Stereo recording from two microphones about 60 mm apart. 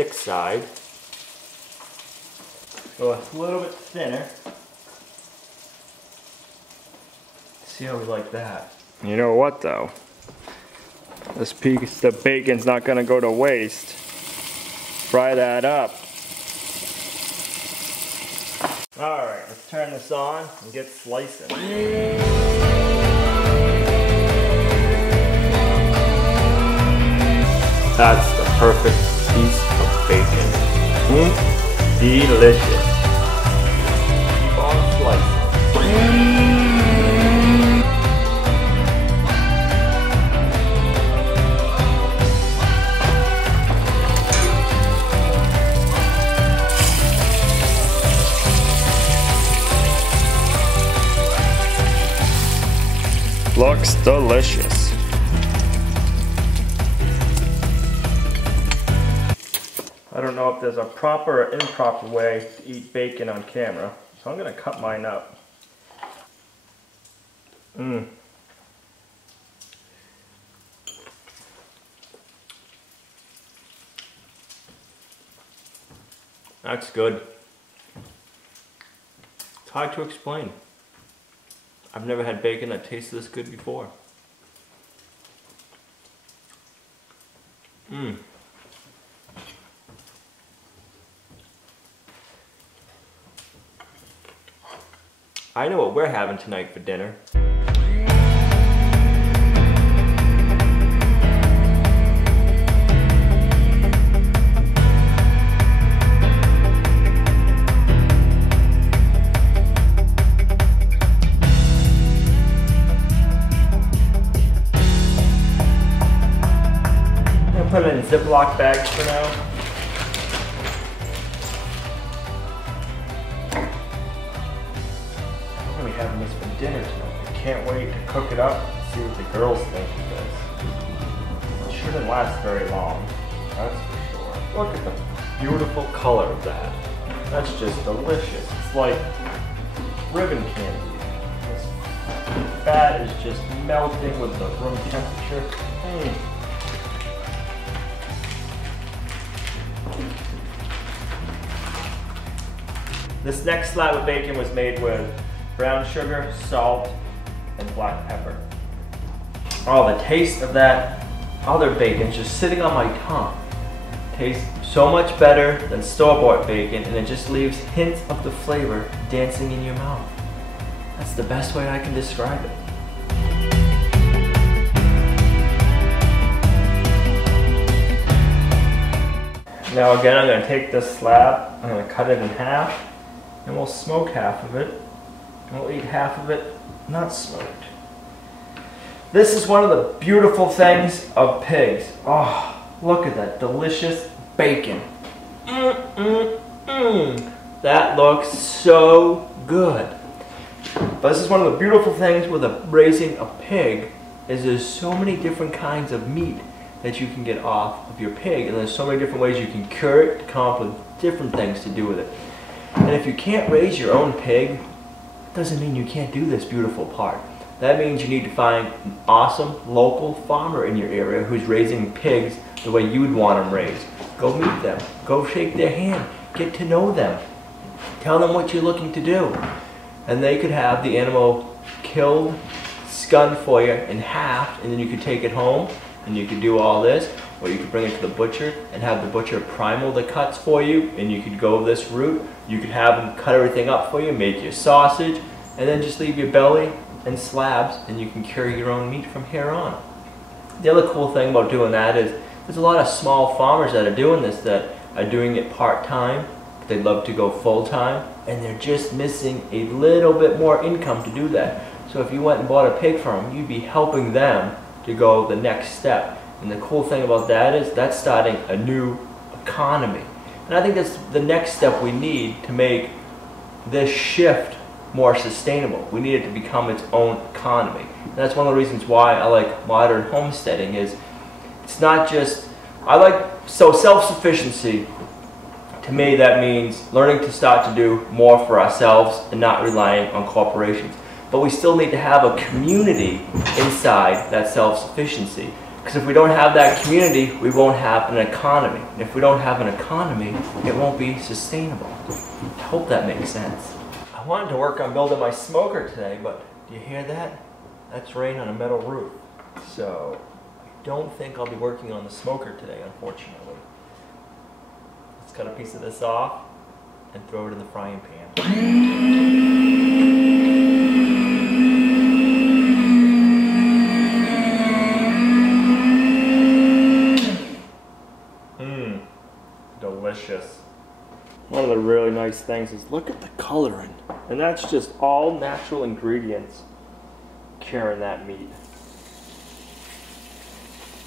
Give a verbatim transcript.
thick side. Go a little bit thinner. See how we like that. You know what though? This piece of bacon's not gonna go to waste. Fry that up. Alright, let's turn this on and get slicing. That's the perfect piece of bacon. Mm, delicious. Keep on slicing. Looks delicious. I don't know if there's a proper or improper way to eat bacon on camera, so I'm gonna cut mine up. Mmm. That's good. It's hard to explain. I've never had bacon that tasted this good before. Mmm. I know what we're having tonight for dinner. Put it in Ziploc bags for now. I'm gonna be having this for dinner tonight. I can't wait to cook it up and see what the girls think of this. It shouldn't last very long, that's for sure. Look at the beautiful color of that. That's just delicious. It's like ribbon candy. This fat is just melting with the room temperature. Mm. This next slab of bacon was made with brown sugar, salt, and black pepper. Oh, the taste of that other bacon just sitting on my tongue tastes so much better than store-bought bacon, and it just leaves hints of the flavor dancing in your mouth. That's the best way I can describe it. Now again, I'm going to take this slab, I'm going to cut it in half, and we'll smoke half of it, and we'll eat half of it not smoked. This is one of the beautiful things of pigs. Oh, look at that delicious bacon. Mm, mm, mm. That looks so good. But this is one of the beautiful things with a, raising a pig, is there's so many different kinds of meat that you can get off of your pig, and there's so many different ways you can cure it to come up with different things to do with it. And if you can't raise your own pig, it doesn't mean you can't do this beautiful part. That means you need to find an awesome local farmer in your area who's raising pigs the way you would want them raised. Go meet them. Go shake their hand. Get to know them. Tell them what you're looking to do. And they could have the animal killed, skunned for you in half, and then you could take it home and you could do all this, or you could bring it to the butcher and have the butcher primal the cuts for you, and you could go this route. You could have them cut everything up for you, make your sausage, and then just leave your belly and slabs, and you can cure your own meat from here on. The other cool thing about doing that is there's a lot of small farmers that are doing this that are doing it part-time, but they'd love to go full-time, and they're just missing a little bit more income to do that. So if you went and bought a pig from them, you'd be helping them to go the next step. And the cool thing about that is that's starting a new economy. And I think that's the next step we need to make this shift more sustainable. We need it to become its own economy. And that's one of the reasons why I like modern homesteading. Is it's not just, I like, so self-sufficiency, to me that means learning to start to do more for ourselves and not relying on corporations. But we still need to have a community inside that self-sufficiency. Because if we don't have that community, we won't have an economy. And if we don't have an economy, it won't be sustainable. I hope that makes sense. I wanted to work on building my smoker today, but do you hear that? That's rain on a metal roof. So I don't think I'll be working on the smoker today, unfortunately. Let's cut a piece of this off and throw it in the frying pan. Delicious. One of the really nice things is look at the coloring, and that's just all natural ingredients curing that meat.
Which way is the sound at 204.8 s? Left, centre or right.
Centre.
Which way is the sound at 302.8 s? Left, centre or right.
Centre.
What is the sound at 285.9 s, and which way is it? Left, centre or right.
Speech, centre.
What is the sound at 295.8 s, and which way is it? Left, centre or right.
Speech, centre.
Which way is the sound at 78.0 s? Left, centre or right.
Left.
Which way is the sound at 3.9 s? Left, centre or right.
Centre.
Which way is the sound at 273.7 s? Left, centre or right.
Centre.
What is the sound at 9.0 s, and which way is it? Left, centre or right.
Speech, centre.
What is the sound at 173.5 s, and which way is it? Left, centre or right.
Music, centre.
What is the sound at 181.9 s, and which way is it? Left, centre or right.
Speech, centre.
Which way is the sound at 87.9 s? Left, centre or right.
Centre.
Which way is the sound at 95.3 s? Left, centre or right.
Centre.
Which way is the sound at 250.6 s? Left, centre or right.
Centre.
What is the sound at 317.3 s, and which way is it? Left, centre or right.
Speech, centre.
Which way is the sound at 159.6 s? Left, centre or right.
Centre.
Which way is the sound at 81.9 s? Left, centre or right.
Centre.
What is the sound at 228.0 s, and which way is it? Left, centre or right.
Speech, centre.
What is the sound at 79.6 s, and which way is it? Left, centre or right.
Speech, centre.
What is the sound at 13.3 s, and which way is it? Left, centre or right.
Frying, centre.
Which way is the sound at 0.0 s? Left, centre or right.
Left.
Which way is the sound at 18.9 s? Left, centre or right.
Centre.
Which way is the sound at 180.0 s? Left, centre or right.
Centre.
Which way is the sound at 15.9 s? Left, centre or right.
Centre.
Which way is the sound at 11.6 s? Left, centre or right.
Right.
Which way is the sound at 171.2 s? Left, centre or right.
Centre.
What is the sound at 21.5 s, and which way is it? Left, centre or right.
Vacuum cleaner, centre.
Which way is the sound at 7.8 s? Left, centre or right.
Centre.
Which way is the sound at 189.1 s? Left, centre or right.
Centre.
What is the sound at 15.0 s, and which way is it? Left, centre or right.
Speech, right.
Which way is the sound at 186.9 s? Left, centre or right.
Centre.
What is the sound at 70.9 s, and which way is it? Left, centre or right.
Dishes, centre.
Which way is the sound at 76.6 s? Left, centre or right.
Centre.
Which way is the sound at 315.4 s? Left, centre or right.
Centre.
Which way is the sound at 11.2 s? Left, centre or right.
Centre.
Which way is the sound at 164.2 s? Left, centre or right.
Centre.